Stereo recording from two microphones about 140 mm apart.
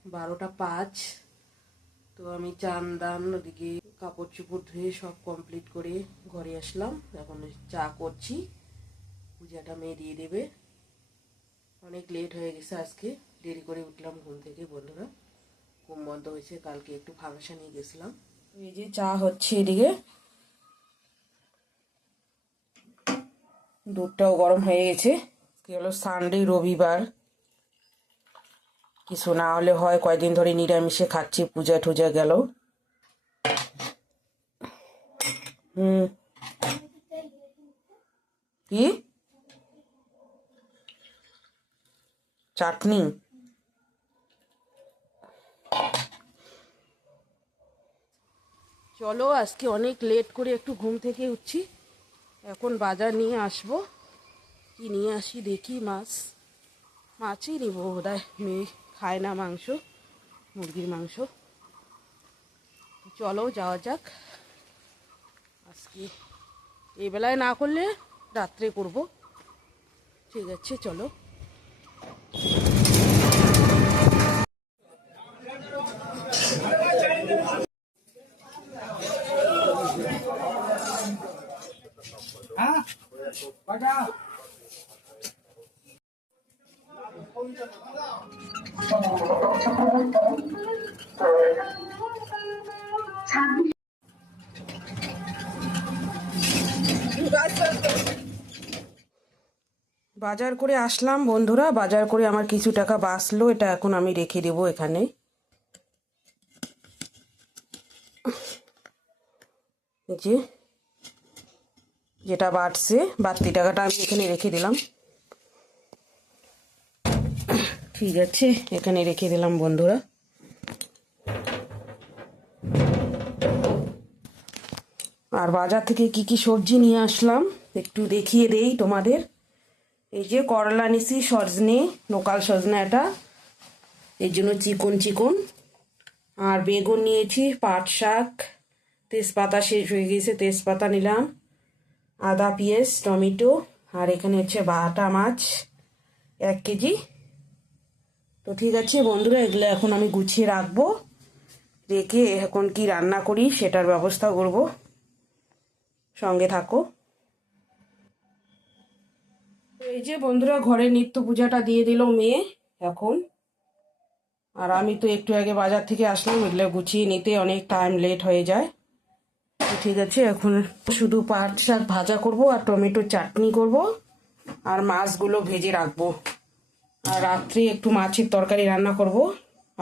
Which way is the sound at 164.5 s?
10° right (ahead or behind).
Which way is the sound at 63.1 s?
Centre (ahead or behind).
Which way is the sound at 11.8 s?
Centre (ahead or behind).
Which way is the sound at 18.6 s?
15° right (ahead or behind).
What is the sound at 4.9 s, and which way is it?
Speech, centre (ahead or behind).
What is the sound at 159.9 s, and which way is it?
Speech, centre (ahead or behind).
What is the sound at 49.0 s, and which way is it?
Speech, centre (ahead or behind).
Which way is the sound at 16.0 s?
Centre (ahead or behind).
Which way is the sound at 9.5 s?
Centre (ahead or behind).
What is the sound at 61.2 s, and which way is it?
Speech, 5° right (ahead or behind).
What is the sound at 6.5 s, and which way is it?
Speech, centre (ahead or behind).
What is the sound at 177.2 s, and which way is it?
Speech, 5° right (ahead or behind).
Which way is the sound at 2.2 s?
Centre (ahead or behind).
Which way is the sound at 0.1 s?
Centre (ahead or behind).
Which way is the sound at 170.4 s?
30° right (ahead or behind).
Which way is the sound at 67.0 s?
5° left (ahead or behind).